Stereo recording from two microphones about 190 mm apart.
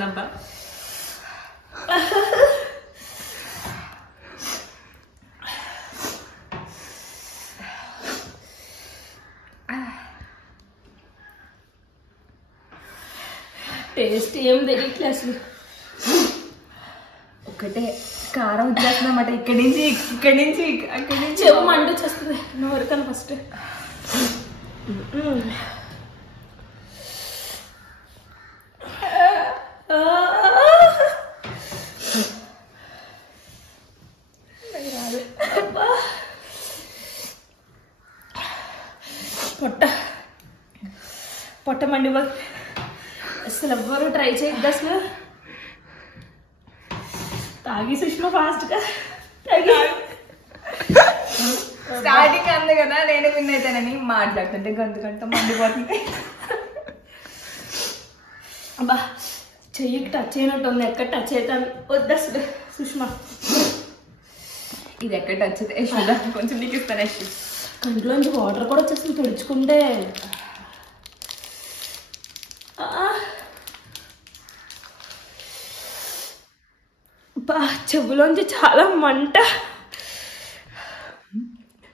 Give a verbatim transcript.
Tampak. Taste ఏం తెలియట్లే అసలు. ఒకటే కారం వచ్చేస్తుంది అన్నమాట. ఇక్కడి నుంచి ఇక్కడి నుంచి అక్కడి నుంచి ఏమో మంట వచ్చేస్తుంది. నోరుకను ఫస్ట్ పొట్ట పొట్ట మండిపోతుంది. అసలు ఎవ్వరు ట్రై చేయద్దు అసలు. తాగి సుష్మా ఫాస్ట్గా స్టార్టింగ్ అంది కదా నేను విన్ అవుతానని మాట్లాడుతుంటే గంట గంట మండిపోతుంది. అబ్బా చెయ్యికి టచ్ అయినట్టు ఉంది. ఎక్కడ టచ్ అవుతాను వద్దు అసలు సుష్మా. ఇది ఎక్కడ టచ్ అవుతాయి కొంచెం నీకు ఇస్తాను. కంట్లోంచి వాటర్ కూడా వచ్చేస్తుంది తుడుచుకుంటే. బా చెవులోంచి చాలా మంట.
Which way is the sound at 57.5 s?
15° left (ahead or behind).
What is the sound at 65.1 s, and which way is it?
Speech, centre (ahead or behind).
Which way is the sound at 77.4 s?
5° left (ahead or behind).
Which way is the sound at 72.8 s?
5° left (ahead or behind).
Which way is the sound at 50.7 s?
15° left (ahead or behind).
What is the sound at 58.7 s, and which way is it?
A woman's voice, 15° left (ahead or behind).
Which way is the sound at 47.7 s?
10° left (ahead or behind).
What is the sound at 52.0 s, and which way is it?
A woman's voice, centre (ahead or behind).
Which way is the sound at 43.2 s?
10° left (ahead or behind).